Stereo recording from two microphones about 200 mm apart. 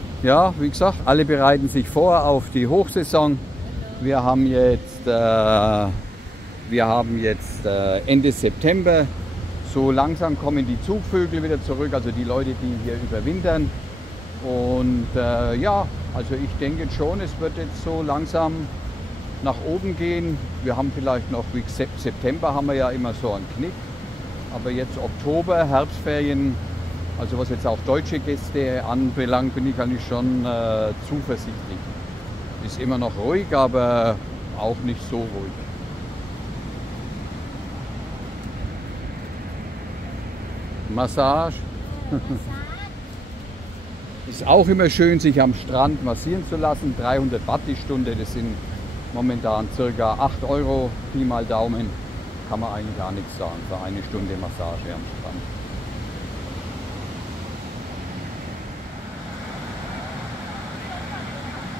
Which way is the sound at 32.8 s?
Centre (ahead or behind).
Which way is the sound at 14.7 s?
5° left (ahead or behind).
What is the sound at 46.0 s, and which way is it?
Speech, 5° left (ahead or behind).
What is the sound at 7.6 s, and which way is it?
Speech, 25° right (ahead or behind).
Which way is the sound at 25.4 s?
Centre (ahead or behind).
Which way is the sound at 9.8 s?
5° left (ahead or behind).